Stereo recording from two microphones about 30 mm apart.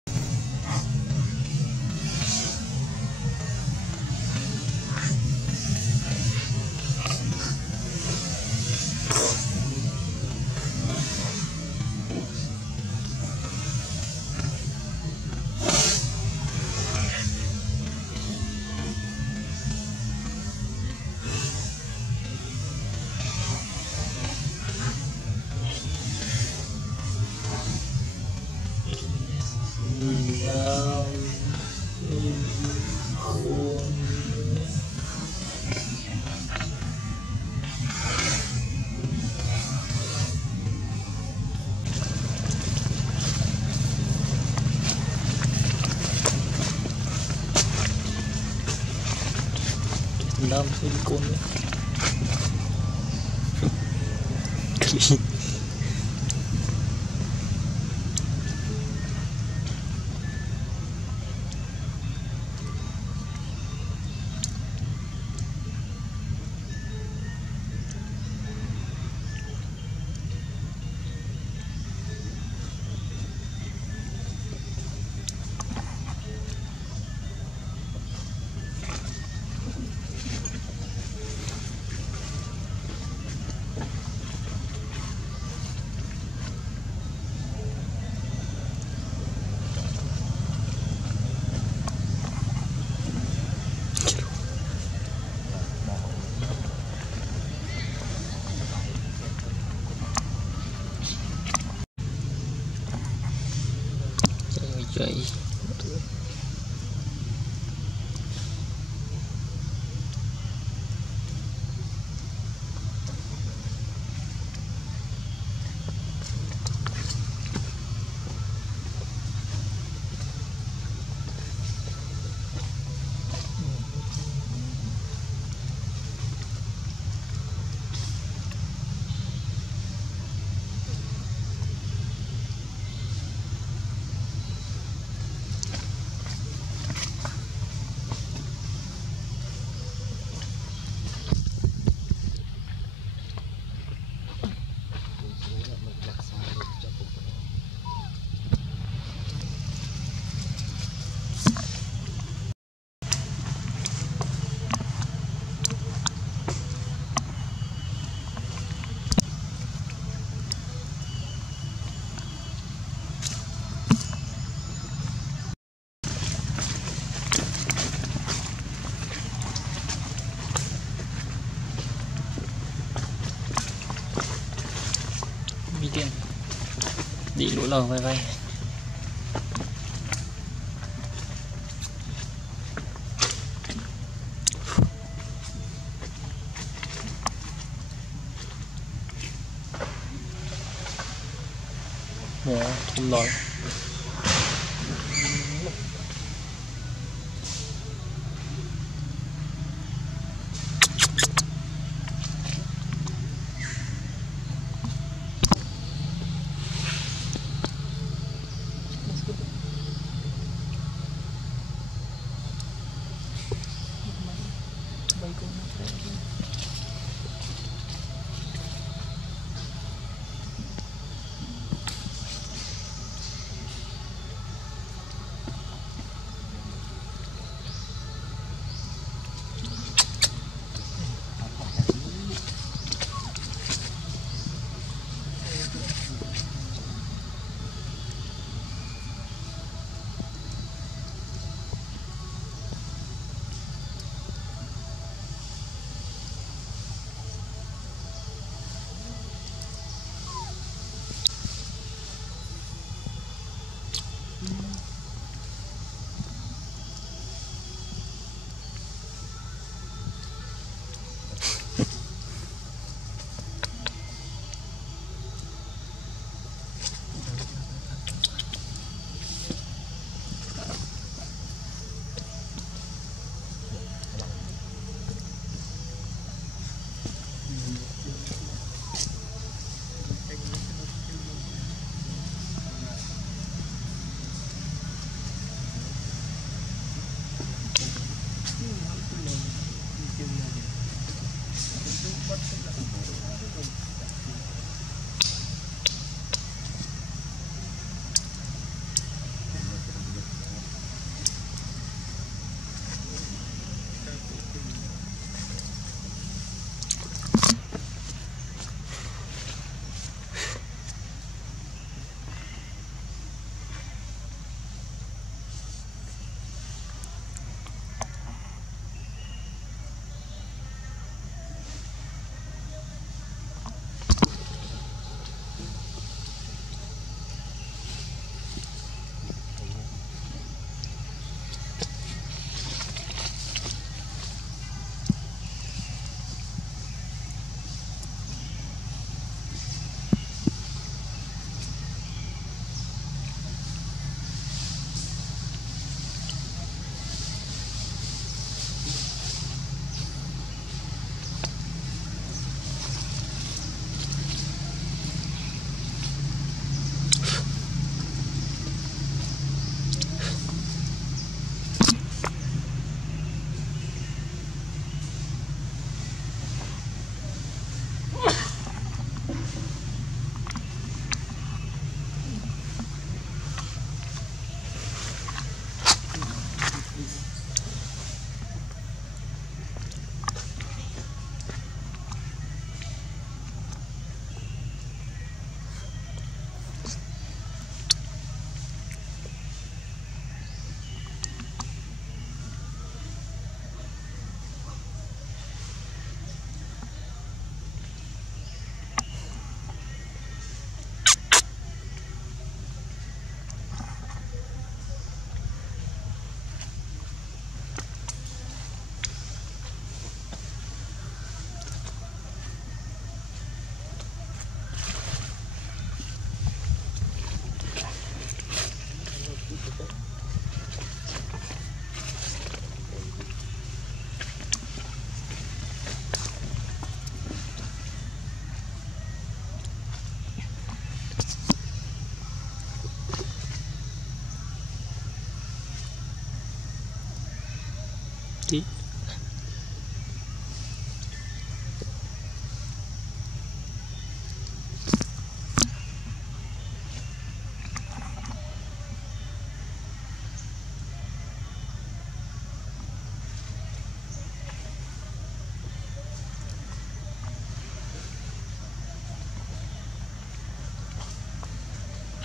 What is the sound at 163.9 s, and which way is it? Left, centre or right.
Basketball bounce, centre.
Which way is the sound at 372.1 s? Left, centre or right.
Centre.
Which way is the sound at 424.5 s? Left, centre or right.
Left.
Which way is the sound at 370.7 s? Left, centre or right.
Centre.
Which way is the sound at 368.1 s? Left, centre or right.
Centre.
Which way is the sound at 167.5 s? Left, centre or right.
Right.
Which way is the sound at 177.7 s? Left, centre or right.
Centre.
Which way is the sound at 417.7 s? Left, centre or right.
Right.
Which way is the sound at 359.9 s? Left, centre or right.
Centre.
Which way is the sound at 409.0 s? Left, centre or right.
Right.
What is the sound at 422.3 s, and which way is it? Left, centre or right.
Boat, centre.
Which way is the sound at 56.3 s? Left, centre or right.
Centre.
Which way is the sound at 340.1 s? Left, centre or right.
Centre.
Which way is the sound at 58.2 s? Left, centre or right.
Centre.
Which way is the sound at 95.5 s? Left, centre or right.
Centre.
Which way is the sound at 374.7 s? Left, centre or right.
Centre.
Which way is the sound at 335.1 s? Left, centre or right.
Centre.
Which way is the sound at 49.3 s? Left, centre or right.
Centre.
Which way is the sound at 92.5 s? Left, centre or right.
Centre.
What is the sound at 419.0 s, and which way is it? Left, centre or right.
Vehicle, right.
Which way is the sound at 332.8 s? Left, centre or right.
Right.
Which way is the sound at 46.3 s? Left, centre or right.
Right.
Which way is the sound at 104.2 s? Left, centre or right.
Centre.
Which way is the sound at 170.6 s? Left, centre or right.
Right.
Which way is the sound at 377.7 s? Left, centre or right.
Centre.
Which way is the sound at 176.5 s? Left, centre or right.
Left.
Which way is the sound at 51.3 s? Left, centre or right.
Right.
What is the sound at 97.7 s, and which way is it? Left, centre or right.
Vehicle, centre.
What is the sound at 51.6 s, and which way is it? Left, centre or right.
Horse, centre.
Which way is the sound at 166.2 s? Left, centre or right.
Centre.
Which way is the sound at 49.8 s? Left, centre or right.
Centre.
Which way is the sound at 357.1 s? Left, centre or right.
Centre.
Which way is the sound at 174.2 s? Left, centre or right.
Centre.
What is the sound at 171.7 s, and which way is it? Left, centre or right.
Vehicle, centre.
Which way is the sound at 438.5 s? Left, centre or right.
Centre.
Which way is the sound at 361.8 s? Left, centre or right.
Centre.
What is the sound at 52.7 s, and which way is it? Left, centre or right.
Vehicle, centre.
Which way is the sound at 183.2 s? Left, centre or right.
Centre.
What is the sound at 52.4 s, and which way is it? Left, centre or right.
Vehicle, centre.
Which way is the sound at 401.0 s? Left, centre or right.
Centre.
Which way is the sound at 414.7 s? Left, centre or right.
Right.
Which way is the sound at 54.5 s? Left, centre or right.
Centre.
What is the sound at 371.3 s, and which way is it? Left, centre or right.
Vehicle, centre.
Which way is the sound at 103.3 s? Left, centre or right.
Centre.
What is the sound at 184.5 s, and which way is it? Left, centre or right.
Vehicle, centre.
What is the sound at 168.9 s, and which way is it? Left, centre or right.
Horse, right.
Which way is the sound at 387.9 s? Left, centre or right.
Centre.